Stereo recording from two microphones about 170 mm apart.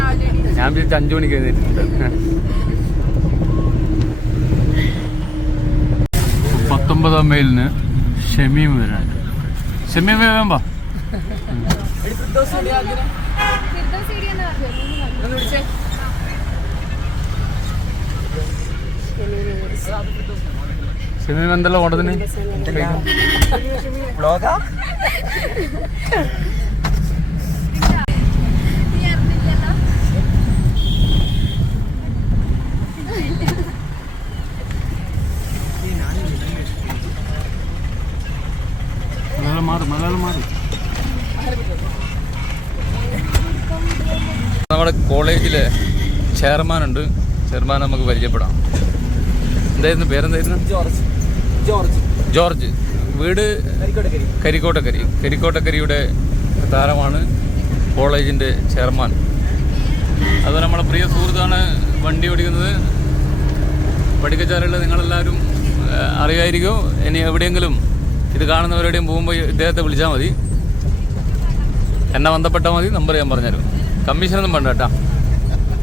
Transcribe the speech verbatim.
ഞാൻ വിചാരിച്ചു അഞ്ചു മണിക്ക് എഴുന്നേറ്റിട്ടുണ്ട്. പത്തൊമ്പതാം മൈലിന് ഷമീം വരാനുണ്ട്. ഷമീം വേമ്പോ ഷമീം എന്തല്ലോ ഓടത്തിന് നമ്മുടെ കോളേജിലെ ചെയർമാനുണ്ട്. ചെയർമാൻ നമുക്ക് പരിചയപ്പെടാം. എന്തായിരുന്നു പേരെന്തായിരുന്നു? ജോർജ്. ജോർജ് ജോർജ് വീട് കരിക്കോട്ടക്കരി. കരിക്കോട്ടക്കരിയുടെ താരമാണ് കോളേജിൻ്റെ ചെയർമാൻ. അത് നമ്മുടെ പ്രിയ സുഹൃത്താണ് വണ്ടി ഓടിക്കുന്നത്. പഠിക്കച്ചാലുള്ള നിങ്ങളെല്ലാവരും അറിയായിരിക്കും. ഇനി എവിടെയെങ്കിലും ഇത് കാണുന്നവരെവിടെയും പോകുമ്പോൾ ഇദ്ദേഹത്തെ വിളിച്ചാൽ മതി, എന്നെ ബന്ധപ്പെട്ടാൽ മതി. നമ്പർ ഞാൻ പറഞ്ഞുതരും. കമ്മീഷനൊന്നും വേണ്ട കേട്ടോ.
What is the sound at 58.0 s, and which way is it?
Speech, 5° right (ahead or behind).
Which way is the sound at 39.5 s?
10° left (ahead or behind).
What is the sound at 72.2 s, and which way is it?
Speech, 5° left (ahead or behind).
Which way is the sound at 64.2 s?
5° left (ahead or behind).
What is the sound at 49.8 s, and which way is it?
Speech, 5° right (ahead or behind).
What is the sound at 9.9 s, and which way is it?
Speech, 15° left (ahead or behind).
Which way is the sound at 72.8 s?
20° left (ahead or behind).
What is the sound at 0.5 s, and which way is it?
Speech, 15° right (ahead or behind).